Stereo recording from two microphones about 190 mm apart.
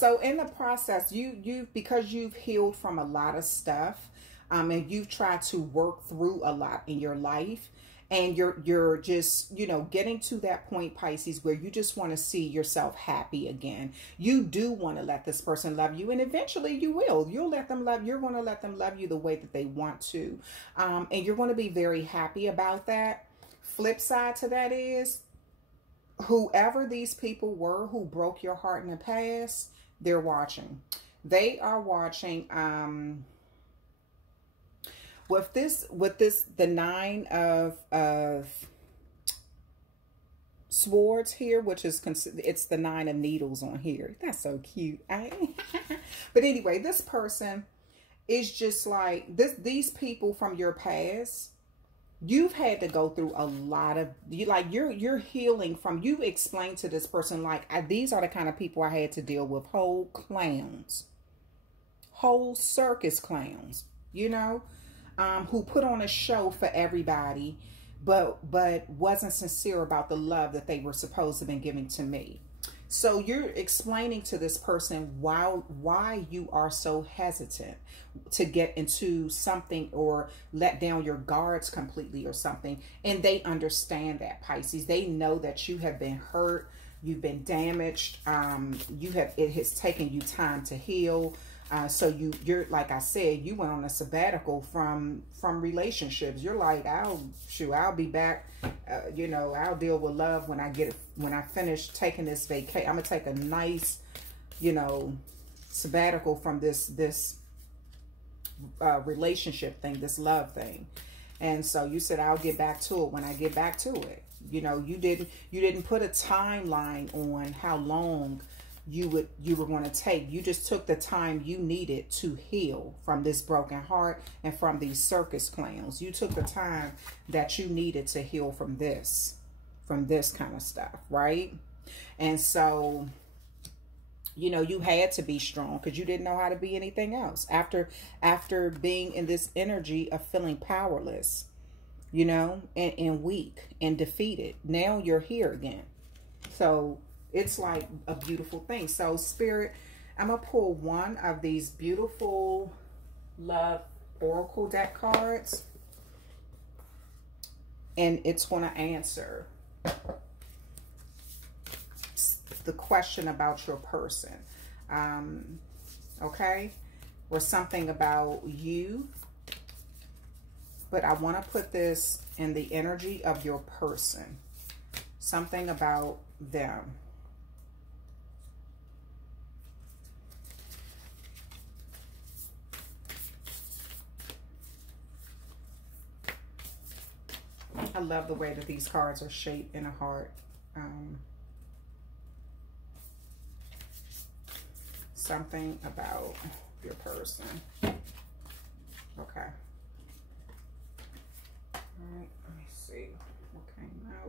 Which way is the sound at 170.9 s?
40° right (ahead or behind).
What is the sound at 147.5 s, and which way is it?
Speech, 45° right (ahead or behind).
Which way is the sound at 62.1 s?
45° right (ahead or behind).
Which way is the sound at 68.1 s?
45° right (ahead or behind).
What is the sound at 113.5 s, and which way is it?
Speech, 40° right (ahead or behind).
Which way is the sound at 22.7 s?
45° right (ahead or behind).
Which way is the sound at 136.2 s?
40° right (ahead or behind).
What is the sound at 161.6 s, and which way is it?
Shuffling cards, 35° right (ahead or behind).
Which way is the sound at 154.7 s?
45° right (ahead or behind).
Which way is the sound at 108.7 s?
40° right (ahead or behind).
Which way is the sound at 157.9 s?
45° right (ahead or behind).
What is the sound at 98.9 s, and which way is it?
Speech, 45° right (ahead or behind).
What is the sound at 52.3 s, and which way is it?
Speech, 45° right (ahead or behind).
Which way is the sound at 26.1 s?
45° right (ahead or behind).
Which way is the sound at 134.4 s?
35° right (ahead or behind).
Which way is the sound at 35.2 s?
45° right (ahead or behind).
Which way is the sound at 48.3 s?
45° right (ahead or behind).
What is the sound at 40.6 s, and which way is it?
Speech, 40° right (ahead or behind).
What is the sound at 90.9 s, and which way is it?
Speech, 40° right (ahead or behind).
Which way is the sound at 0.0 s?
45° right (ahead or behind).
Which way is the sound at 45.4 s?
45° right (ahead or behind).